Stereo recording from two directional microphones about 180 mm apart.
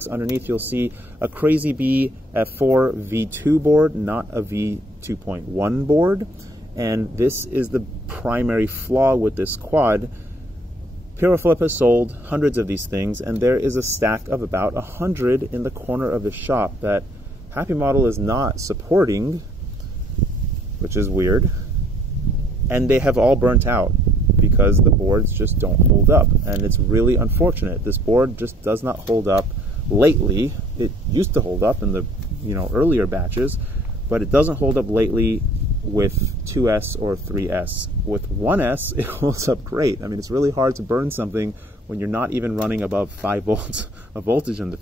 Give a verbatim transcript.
Underneath you'll see a Crazy Bee F four V two board, not a V two point one board. And this is the primary flaw with this quad. Puroflip has sold hundreds of these things, and there is a stack of about a hundred in the corner of the shop that Happy Model is not supporting, which is weird. And they have all burnt out because the boards just don't hold up. And it's really unfortunate. This board just does not hold up lately. It used to hold up in the you know earlier batches, but it doesn't hold up lately with two S or three S. With one S, it holds up great. I mean, it's really hard to burn something when you're not even running above five volts of voltage in the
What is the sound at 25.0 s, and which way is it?
Speech, 15° right (ahead or behind).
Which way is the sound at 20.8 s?
15° right (ahead or behind).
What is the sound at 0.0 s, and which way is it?
Speech, 15° right (ahead or behind).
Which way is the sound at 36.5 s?
15° right (ahead or behind).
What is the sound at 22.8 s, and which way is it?
Speech, 5° right (ahead or behind).